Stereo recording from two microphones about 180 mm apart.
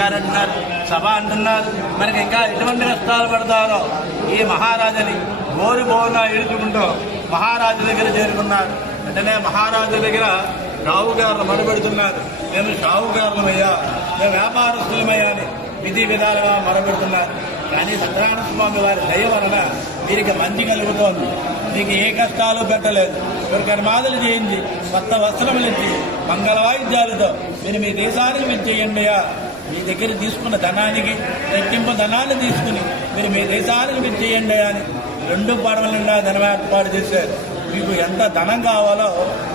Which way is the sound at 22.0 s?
40° right (ahead or behind).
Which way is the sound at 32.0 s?
40° right (ahead or behind).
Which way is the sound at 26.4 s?
40° right (ahead or behind).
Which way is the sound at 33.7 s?
40° right (ahead or behind).